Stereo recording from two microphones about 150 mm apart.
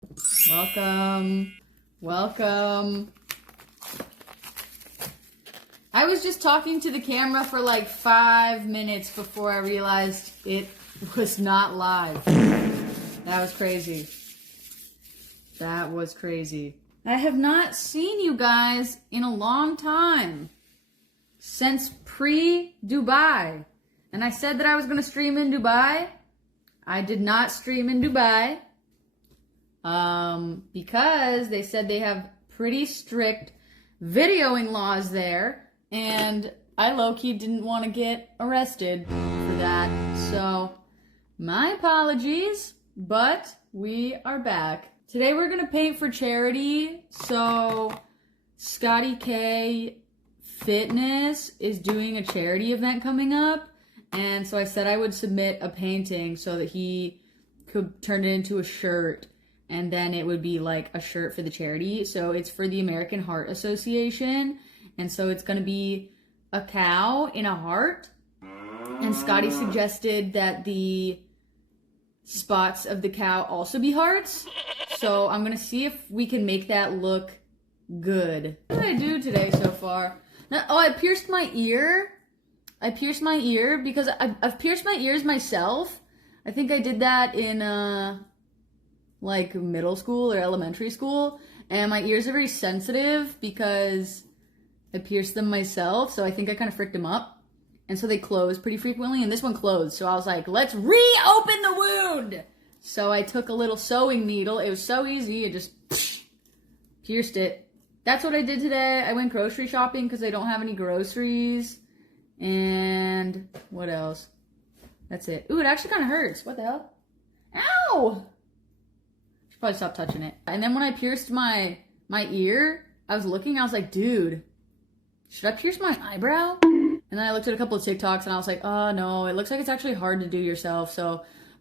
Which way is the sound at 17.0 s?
55° right (ahead or behind).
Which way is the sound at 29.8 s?
40° right (ahead or behind).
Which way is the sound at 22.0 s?
25° right (ahead or behind).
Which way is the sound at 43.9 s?
35° right (ahead or behind).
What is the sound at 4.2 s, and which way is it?
Patter, 10° right (ahead or behind).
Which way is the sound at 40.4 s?
30° right (ahead or behind).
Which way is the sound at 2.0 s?
35° right (ahead or behind).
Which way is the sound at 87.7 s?
25° right (ahead or behind).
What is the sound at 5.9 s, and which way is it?
A woman's voice, 35° right (ahead or behind).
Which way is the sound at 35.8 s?
45° right (ahead or behind).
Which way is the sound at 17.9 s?
35° right (ahead or behind).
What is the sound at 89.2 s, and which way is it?
Speech, 25° right (ahead or behind).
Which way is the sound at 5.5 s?
15° right (ahead or behind).